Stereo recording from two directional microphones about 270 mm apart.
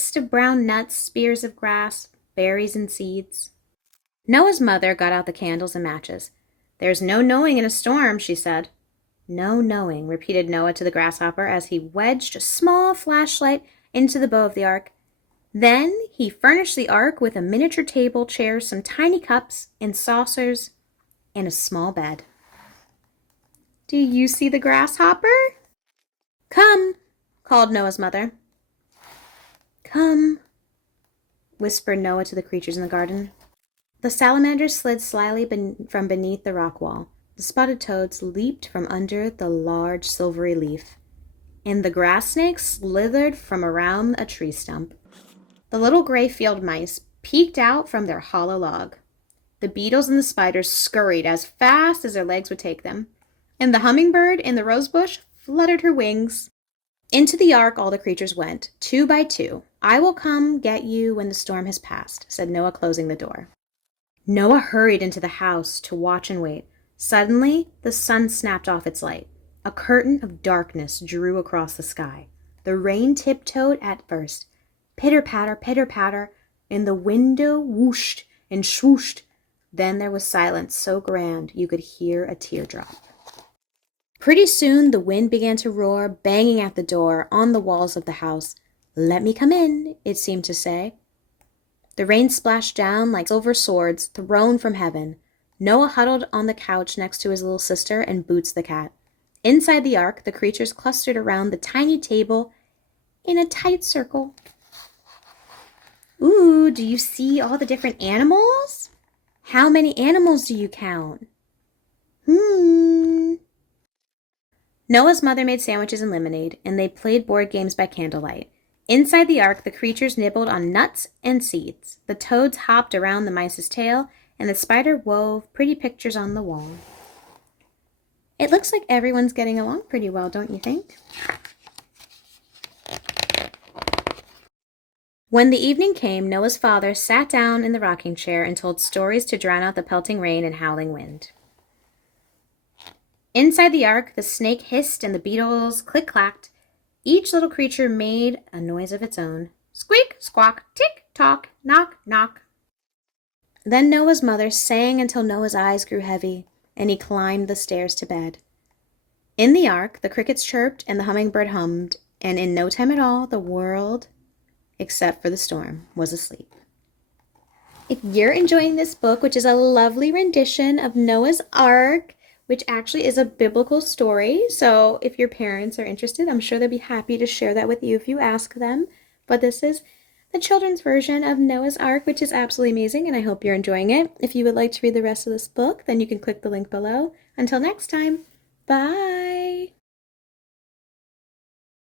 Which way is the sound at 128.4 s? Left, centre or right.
Left.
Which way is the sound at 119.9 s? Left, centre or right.
Left.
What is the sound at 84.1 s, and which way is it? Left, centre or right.
Speech, left.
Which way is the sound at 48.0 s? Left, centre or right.
Left.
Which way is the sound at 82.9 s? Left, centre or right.
Centre.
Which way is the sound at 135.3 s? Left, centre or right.
Left.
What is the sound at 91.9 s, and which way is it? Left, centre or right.
Speech, left.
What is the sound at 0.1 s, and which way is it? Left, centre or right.
Speech, left.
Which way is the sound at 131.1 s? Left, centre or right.
Centre.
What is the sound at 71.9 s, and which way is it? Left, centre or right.
Speech, left.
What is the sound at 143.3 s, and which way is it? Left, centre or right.
Speech, left.